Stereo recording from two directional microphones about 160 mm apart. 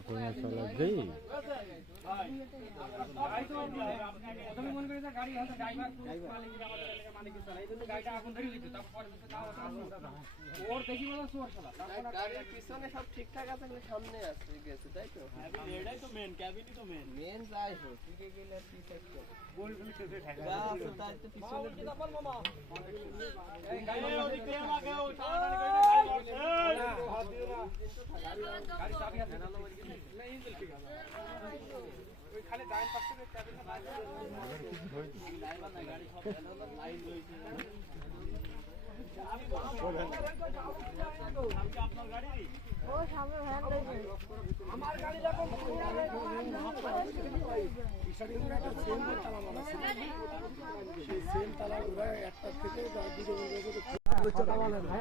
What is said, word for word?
গৌশালা যাই পিছনে সব ঠিকঠাক আছে, সামনে আছে গেছে তাই তো। এটাই তো মেন, ক্যাবিনই তো মেন মেন যাই হোক ঠিক গেলে কি থাকতো গোল গোল শেষে ঢাকা আছে তাই তো পিছনে কি দাবল মামা এই গাড়ি ওদিকে আমাকে ও সারানি কইরা গাড়ি মারছে না হাত দিও না গাড়ি চাবি আছে না না ইঞ্জিন ঠিক আছে ওই খালি ডাইন পাশে ক্যাবিন না ড্রাইভার না গাড়ি সব লাইন রইছে আমি আপনার গাড়ি ও সামনে ভ্যান রইছে আমার গাড়ি যখন পুরা ইশারি করে একটা সেম তালা মারা সেই সেম তালা ওরা একটা থেকে দুটো বন্ধ করে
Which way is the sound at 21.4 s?
Centre (ahead or behind).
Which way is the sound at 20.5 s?
30° right (ahead or behind).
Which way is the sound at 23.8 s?
25° right (ahead or behind).